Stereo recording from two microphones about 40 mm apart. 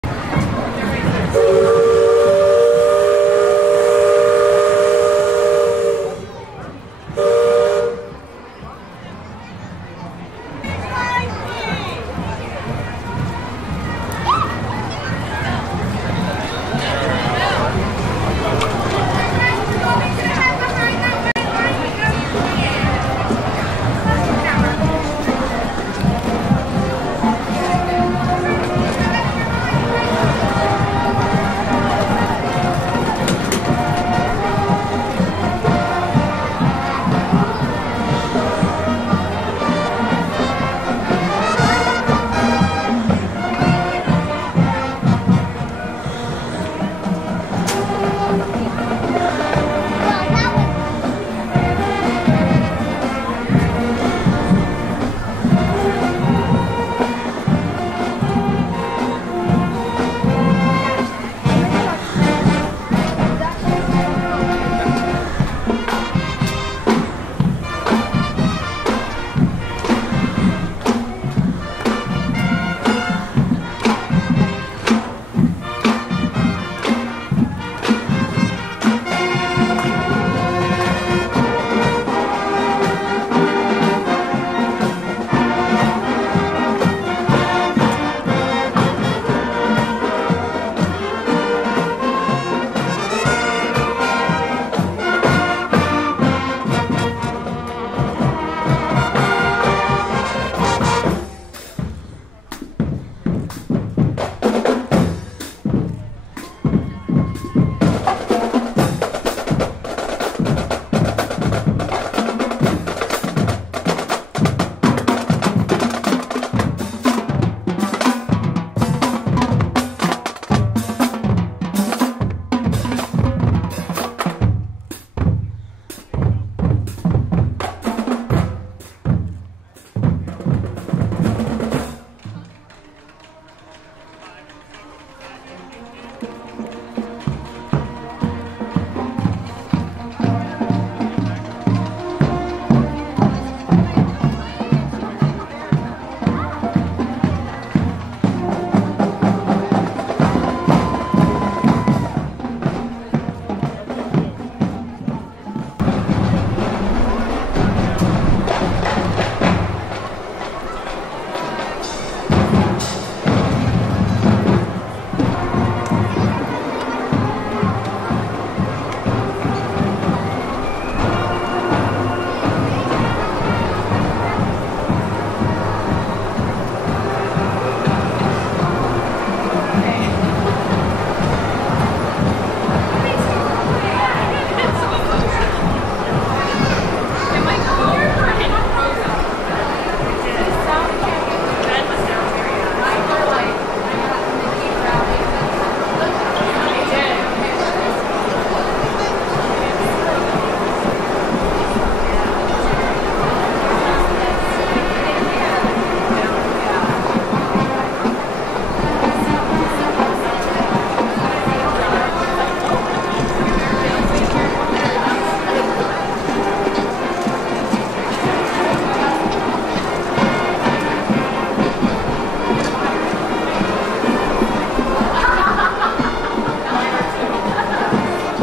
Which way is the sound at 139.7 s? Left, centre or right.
Right.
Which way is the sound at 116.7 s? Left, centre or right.
Centre.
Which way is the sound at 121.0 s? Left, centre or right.
Centre.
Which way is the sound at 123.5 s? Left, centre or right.
Right.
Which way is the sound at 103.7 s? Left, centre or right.
Centre.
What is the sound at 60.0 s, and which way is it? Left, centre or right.
Music, centre.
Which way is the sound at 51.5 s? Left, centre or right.
Centre.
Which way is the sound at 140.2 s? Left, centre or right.
Centre.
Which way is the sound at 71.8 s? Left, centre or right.
Centre.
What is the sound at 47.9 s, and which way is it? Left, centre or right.
Music, centre.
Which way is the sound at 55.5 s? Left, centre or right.
Centre.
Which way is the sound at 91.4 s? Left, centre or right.
Centre.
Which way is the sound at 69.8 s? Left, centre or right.
Centre.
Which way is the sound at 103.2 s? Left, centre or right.
Left.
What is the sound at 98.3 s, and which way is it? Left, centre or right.
Music, centre.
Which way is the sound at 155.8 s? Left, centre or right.
Left.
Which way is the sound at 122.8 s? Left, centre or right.
Right.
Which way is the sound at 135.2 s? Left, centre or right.
Right.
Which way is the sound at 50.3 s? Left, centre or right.
Left.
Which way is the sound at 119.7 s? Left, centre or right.
Centre.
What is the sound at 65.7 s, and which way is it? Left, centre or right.
Music, centre.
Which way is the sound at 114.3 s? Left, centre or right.
Centre.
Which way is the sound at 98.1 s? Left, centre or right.
Left.